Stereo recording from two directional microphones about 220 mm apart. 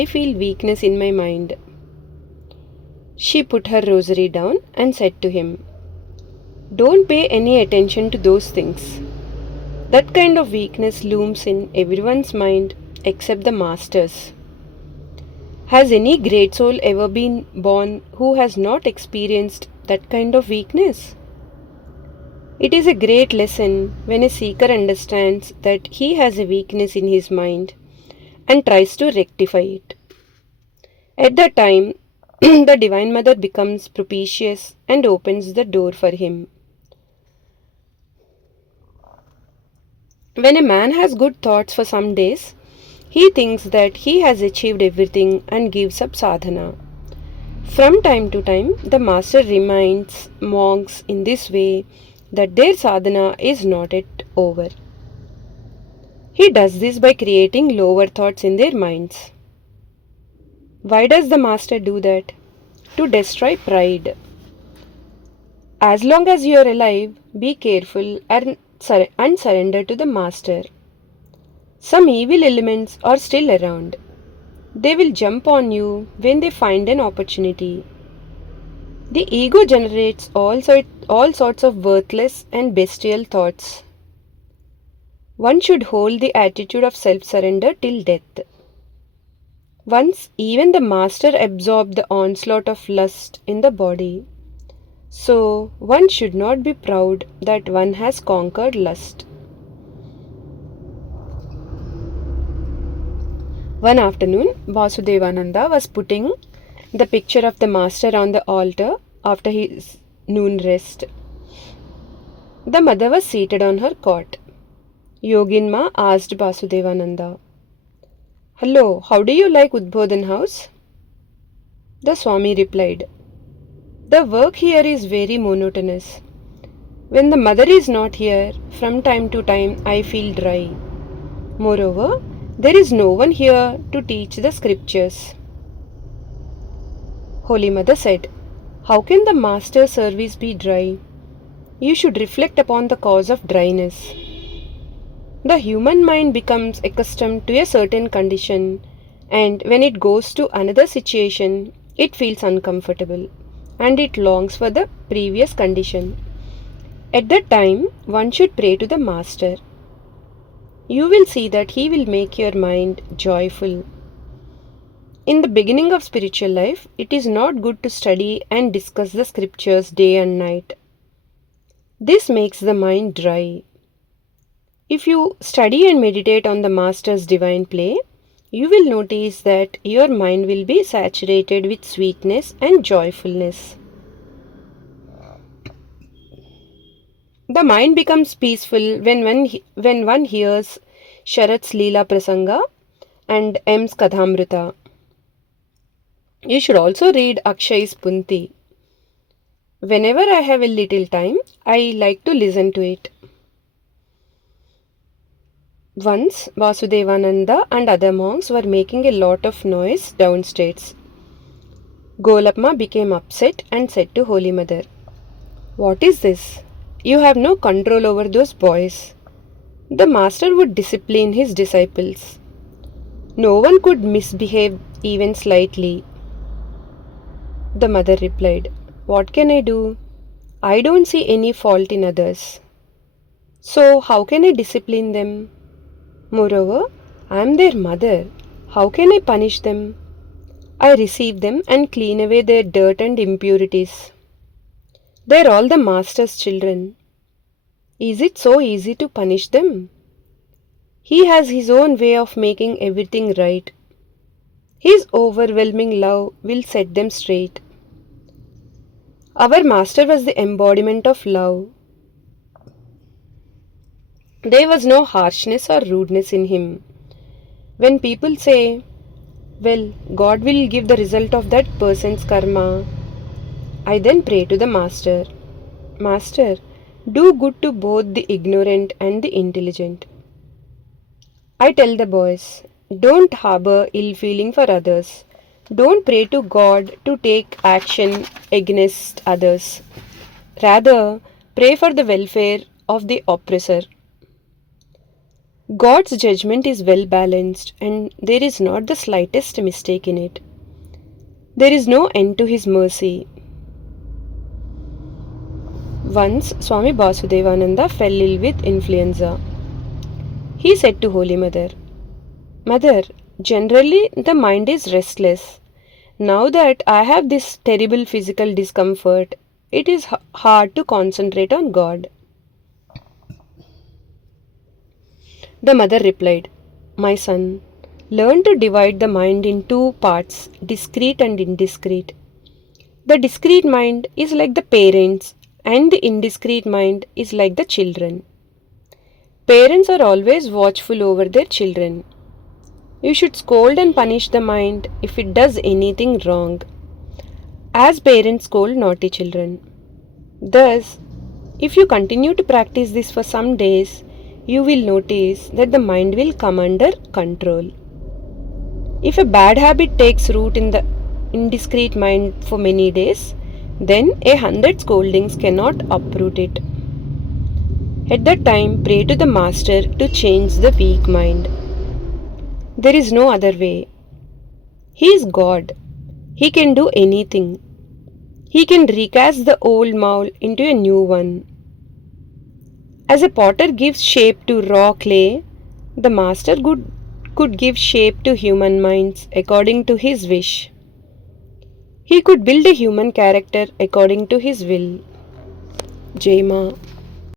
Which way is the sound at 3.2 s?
35° left (ahead or behind).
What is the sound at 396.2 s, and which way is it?
A woman's voice, 35° left (ahead or behind).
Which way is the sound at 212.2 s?
35° left (ahead or behind).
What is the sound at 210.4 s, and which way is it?
Speech, 35° left (ahead or behind).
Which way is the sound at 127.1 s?
30° left (ahead or behind).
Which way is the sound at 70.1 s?
30° left (ahead or behind).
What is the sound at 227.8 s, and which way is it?
Speech, 30° left (ahead or behind).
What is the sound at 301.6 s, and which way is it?
Speech, 30° left (ahead or behind).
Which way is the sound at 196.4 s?
35° left (ahead or behind).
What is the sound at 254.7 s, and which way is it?
A woman's voice, 30° left (ahead or behind).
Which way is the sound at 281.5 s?
35° left (ahead or behind).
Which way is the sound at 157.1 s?
35° left (ahead or behind).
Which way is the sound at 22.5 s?
35° left (ahead or behind).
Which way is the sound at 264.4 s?
40° left (ahead or behind).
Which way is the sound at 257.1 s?
35° left (ahead or behind).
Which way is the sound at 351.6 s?
25° left (ahead or behind).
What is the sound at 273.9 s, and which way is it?
A woman's voice, 35° left (ahead or behind).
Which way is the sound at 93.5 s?
30° left (ahead or behind).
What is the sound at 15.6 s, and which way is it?
Speech, 35° left (ahead or behind).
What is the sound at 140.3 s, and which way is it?
Speech, 30° left (ahead or behind).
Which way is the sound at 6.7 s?
30° left (ahead or behind).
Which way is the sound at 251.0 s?
35° left (ahead or behind).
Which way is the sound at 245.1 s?
30° left (ahead or behind).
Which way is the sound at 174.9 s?
30° left (ahead or behind).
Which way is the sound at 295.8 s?
25° left (ahead or behind).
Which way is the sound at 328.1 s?
30° left (ahead or behind).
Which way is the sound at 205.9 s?
30° left (ahead or behind).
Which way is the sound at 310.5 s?
30° left (ahead or behind).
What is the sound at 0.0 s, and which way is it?
Speech, 35° left (ahead or behind).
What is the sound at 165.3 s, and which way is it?
Speech, 35° left (ahead or behind).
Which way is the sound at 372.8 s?
30° left (ahead or behind).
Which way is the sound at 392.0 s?
35° left (ahead or behind).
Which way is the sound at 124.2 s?
30° left (ahead or behind).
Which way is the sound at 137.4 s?
35° left (ahead or behind).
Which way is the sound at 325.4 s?
35° left (ahead or behind).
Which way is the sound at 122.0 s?
35° left (ahead or behind).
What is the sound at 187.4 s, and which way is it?
A woman's voice, 40° left (ahead or behind).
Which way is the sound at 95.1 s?
30° left (ahead or behind).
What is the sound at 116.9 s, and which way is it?
A woman's voice, 35° left (ahead or behind).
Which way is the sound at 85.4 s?
30° left (ahead or behind).